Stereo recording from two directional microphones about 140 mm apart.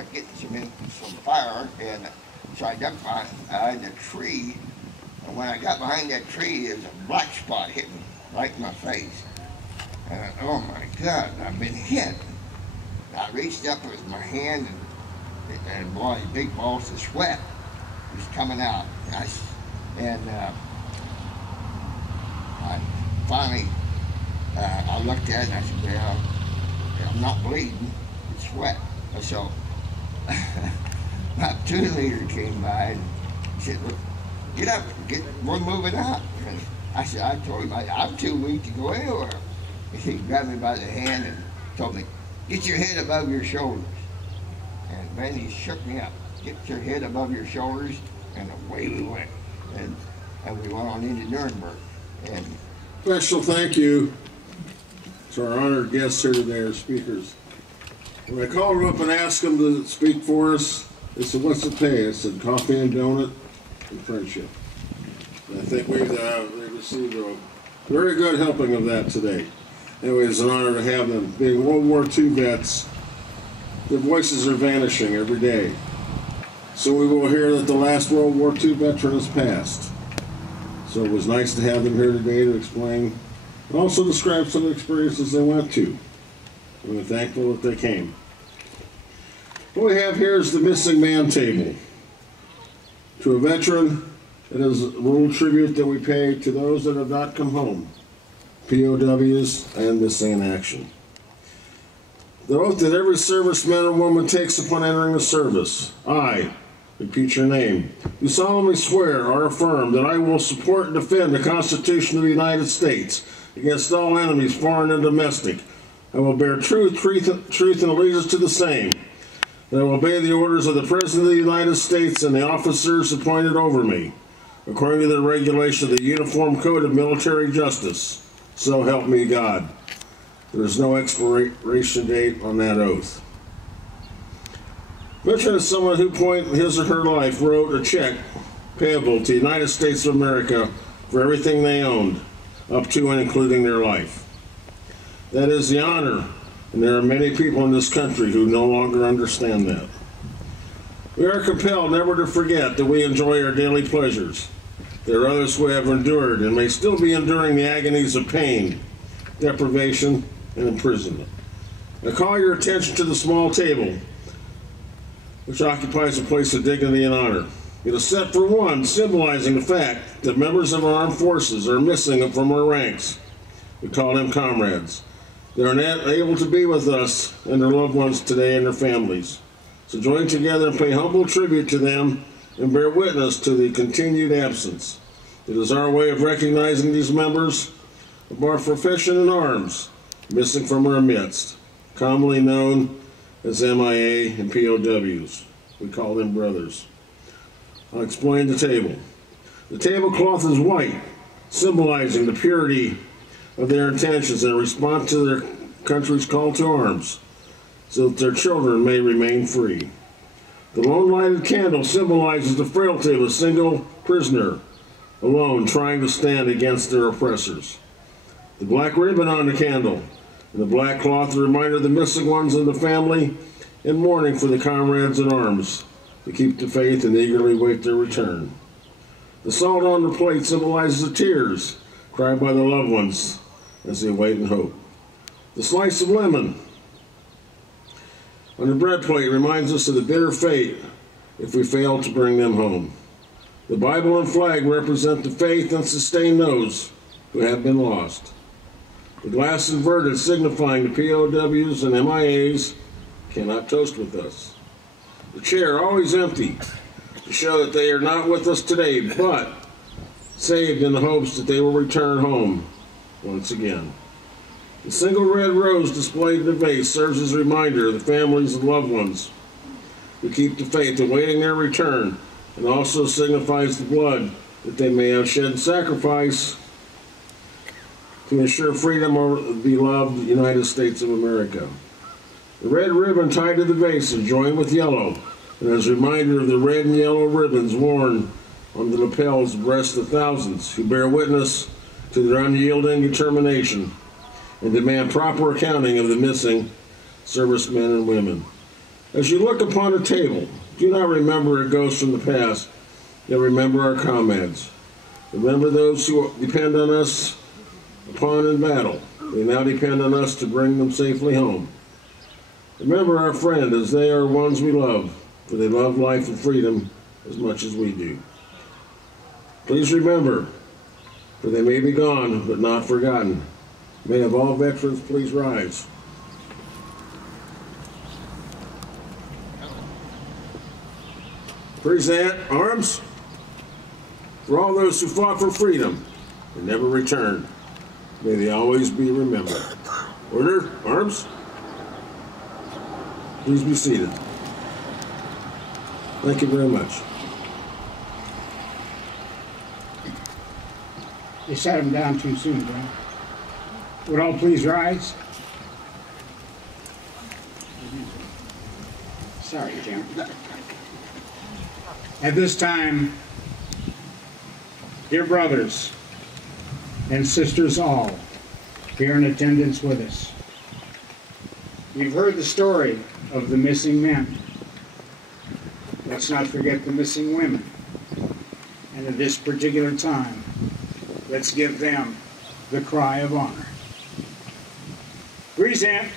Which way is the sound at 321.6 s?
25° left (ahead or behind).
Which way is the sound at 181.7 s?
20° left (ahead or behind).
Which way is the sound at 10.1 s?
20° left (ahead or behind).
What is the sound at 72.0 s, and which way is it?
A man's voice, 20° left (ahead or behind).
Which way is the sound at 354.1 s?
25° left (ahead or behind).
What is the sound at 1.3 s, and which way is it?
A man's voice, 15° left (ahead or behind).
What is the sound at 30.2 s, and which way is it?
A man's voice, 15° left (ahead or behind).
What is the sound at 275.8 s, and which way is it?
A man's voice, 35° left (ahead or behind).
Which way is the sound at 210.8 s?
25° left (ahead or behind).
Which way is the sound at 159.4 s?
25° left (ahead or behind).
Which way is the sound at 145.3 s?
20° left (ahead or behind).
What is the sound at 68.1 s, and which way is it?
A man's voice, 20° left (ahead or behind).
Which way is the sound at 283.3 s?
25° left (ahead or behind).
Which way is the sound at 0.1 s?
15° left (ahead or behind).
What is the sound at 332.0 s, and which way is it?
A man's voice, 20° left (ahead or behind).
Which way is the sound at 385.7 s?
20° left (ahead or behind).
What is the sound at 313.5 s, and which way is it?
Speech, 20° left (ahead or behind).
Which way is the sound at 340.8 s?
25° left (ahead or behind).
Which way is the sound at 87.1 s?
20° left (ahead or behind).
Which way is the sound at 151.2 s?
20° left (ahead or behind).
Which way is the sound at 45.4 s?
15° left (ahead or behind).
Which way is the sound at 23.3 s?
15° left (ahead or behind).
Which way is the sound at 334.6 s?
20° left (ahead or behind).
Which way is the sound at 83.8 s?
20° left (ahead or behind).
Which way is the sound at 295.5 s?
20° left (ahead or behind).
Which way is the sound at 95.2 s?
20° left (ahead or behind).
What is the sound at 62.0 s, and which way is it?
A man's voice, 20° left (ahead or behind).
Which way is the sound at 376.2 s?
30° left (ahead or behind).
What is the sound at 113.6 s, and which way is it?
A man's voice, 20° left (ahead or behind).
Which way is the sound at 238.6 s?
25° left (ahead or behind).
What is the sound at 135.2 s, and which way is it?
A man's voice, 20° left (ahead or behind).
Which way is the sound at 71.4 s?
30° left (ahead or behind).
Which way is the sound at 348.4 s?
40° right (ahead or behind).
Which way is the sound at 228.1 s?
25° left (ahead or behind).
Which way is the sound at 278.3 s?
20° left (ahead or behind).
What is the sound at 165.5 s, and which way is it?
A man's voice, 20° left (ahead or behind).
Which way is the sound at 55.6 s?
20° left (ahead or behind).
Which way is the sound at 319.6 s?
20° left (ahead or behind).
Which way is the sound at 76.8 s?
20° left (ahead or behind).